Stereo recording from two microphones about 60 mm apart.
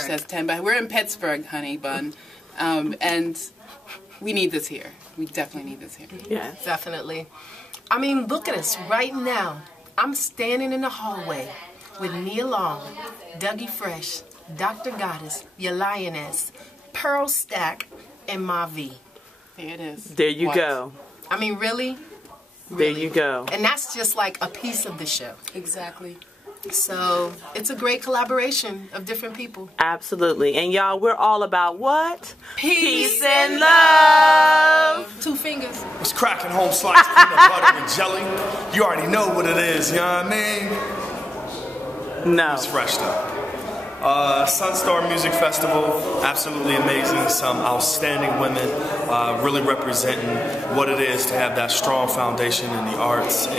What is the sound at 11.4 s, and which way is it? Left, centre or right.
A woman's voice, centre.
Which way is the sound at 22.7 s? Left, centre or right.
Centre.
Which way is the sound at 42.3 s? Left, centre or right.
Centre.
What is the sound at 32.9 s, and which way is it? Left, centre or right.
Music, centre.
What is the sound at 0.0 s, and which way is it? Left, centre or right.
A woman's voice, centre.